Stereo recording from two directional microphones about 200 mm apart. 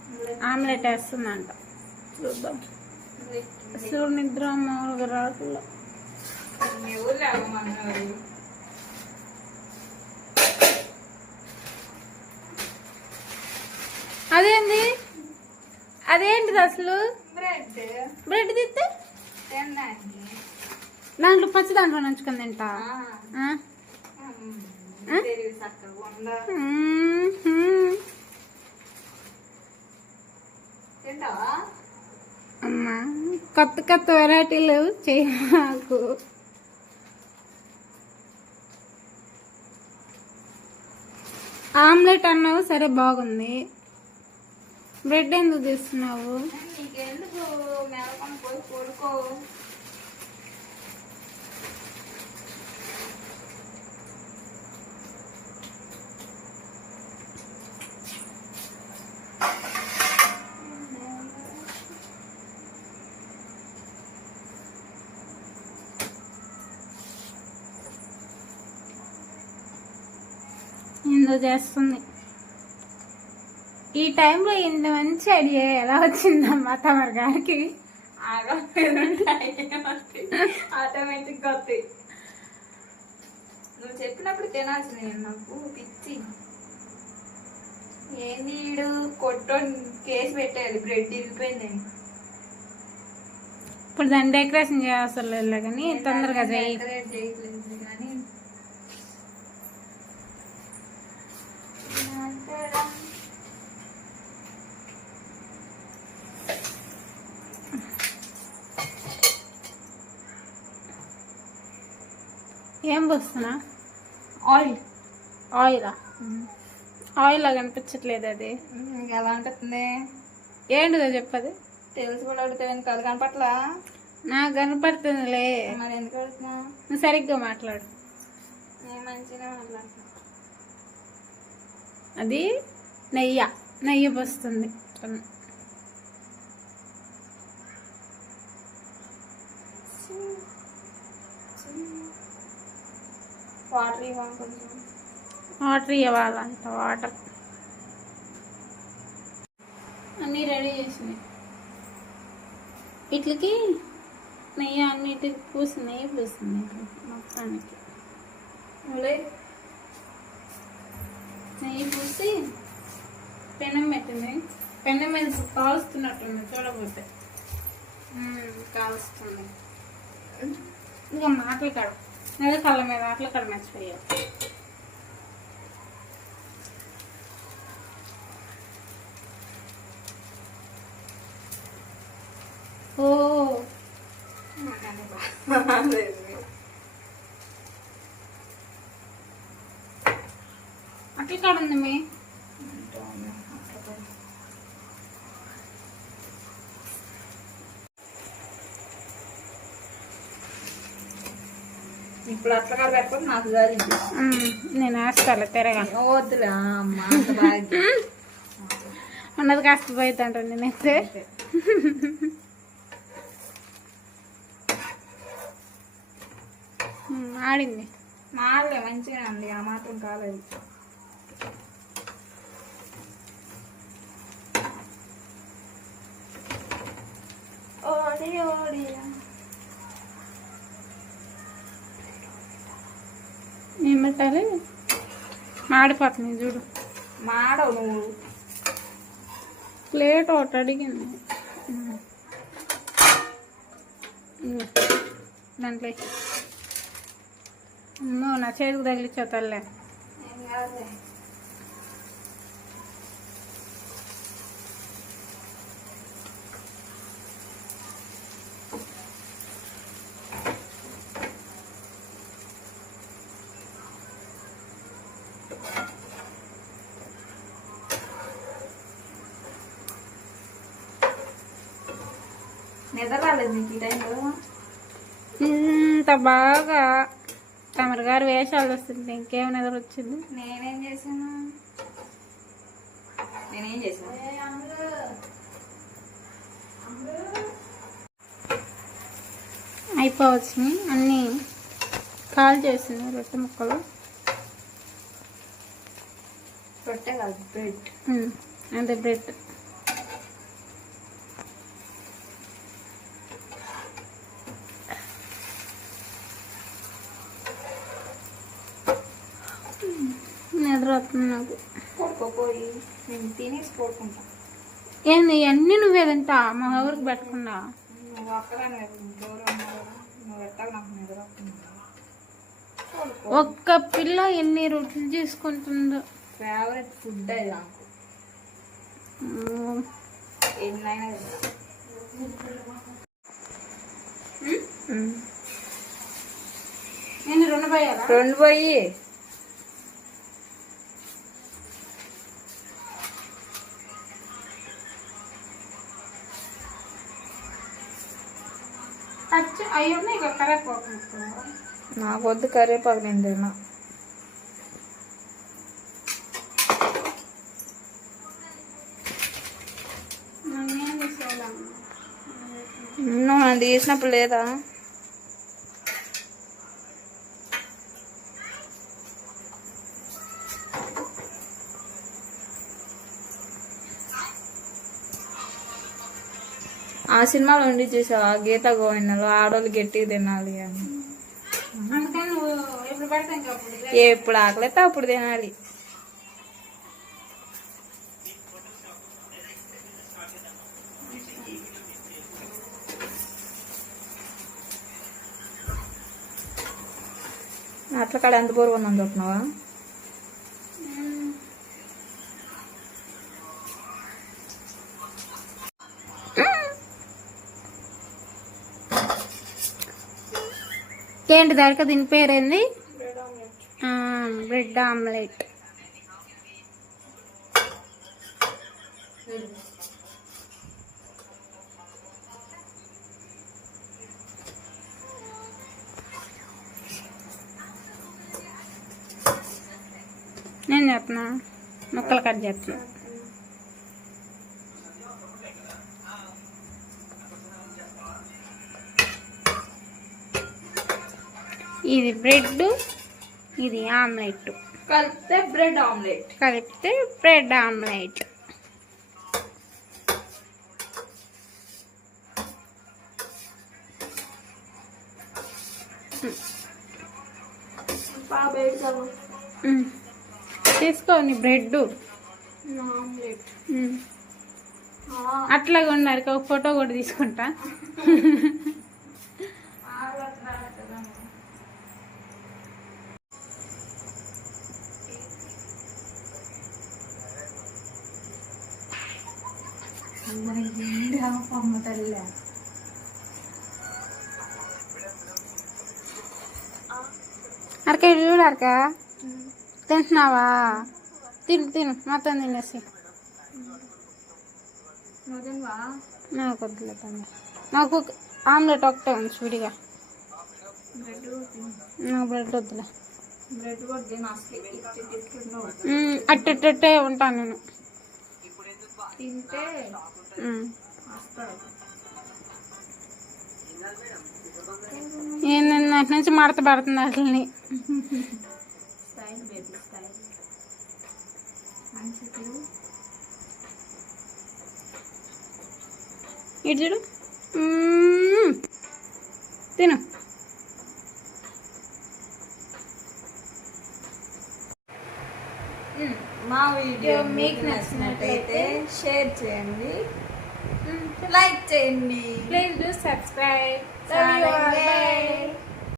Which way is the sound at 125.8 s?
30° right (ahead or behind).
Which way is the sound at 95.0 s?
Centre (ahead or behind).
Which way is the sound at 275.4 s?
Centre (ahead or behind).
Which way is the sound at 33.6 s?
10° left (ahead or behind).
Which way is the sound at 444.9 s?
45° right (ahead or behind).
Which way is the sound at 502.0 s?
10° right (ahead or behind).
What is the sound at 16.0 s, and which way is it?
Speech, centre (ahead or behind).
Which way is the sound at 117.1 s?
10° right (ahead or behind).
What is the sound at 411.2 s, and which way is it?
A woman's voice, 15° right (ahead or behind).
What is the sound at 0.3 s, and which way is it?
A woman's voice, 5° left (ahead or behind).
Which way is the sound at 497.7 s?
15° right (ahead or behind).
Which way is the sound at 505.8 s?
15° right (ahead or behind).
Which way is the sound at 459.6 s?
5° left (ahead or behind).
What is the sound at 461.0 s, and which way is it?
A woman's voice, 20° right (ahead or behind).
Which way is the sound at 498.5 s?
15° right (ahead or behind).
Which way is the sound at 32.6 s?
5° left (ahead or behind).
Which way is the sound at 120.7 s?
Centre (ahead or behind).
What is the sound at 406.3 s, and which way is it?
Dog, 10° right (ahead or behind).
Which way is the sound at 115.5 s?
10° right (ahead or behind).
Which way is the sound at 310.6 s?
5° right (ahead or behind).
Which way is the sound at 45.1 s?
10° left (ahead or behind).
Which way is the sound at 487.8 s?
5° right (ahead or behind).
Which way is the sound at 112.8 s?
10° right (ahead or behind).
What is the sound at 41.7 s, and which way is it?
A woman's voice, 15° left (ahead or behind).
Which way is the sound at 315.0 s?
5° left (ahead or behind).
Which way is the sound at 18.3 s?
Centre (ahead or behind).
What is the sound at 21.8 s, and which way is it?
A woman's voice, 10° left (ahead or behind).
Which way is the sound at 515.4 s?
5° right (ahead or behind).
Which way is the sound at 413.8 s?
5° right (ahead or behind).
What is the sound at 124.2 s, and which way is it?
A woman's voice, 5° right (ahead or behind).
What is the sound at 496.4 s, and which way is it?
A woman's voice, 10° right (ahead or behind).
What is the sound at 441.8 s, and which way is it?
A woman's voice, centre (ahead or behind).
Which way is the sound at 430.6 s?
10° right (ahead or behind).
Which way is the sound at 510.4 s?
5° right (ahead or behind).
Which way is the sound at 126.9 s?
10° right (ahead or behind).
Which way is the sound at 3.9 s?
10° left (ahead or behind).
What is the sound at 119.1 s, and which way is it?
A woman's voice, 25° right (ahead or behind).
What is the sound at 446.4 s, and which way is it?
A woman's voice, 5° right (ahead or behind).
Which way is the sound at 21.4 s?
30° left (ahead or behind).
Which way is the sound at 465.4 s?
5° left (ahead or behind).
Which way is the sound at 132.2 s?
Centre (ahead or behind).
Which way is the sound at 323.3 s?
5° right (ahead or behind).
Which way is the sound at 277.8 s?
10° right (ahead or behind).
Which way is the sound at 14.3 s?
Centre (ahead or behind).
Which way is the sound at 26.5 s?
5° left (ahead or behind).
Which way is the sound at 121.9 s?
30° right (ahead or behind).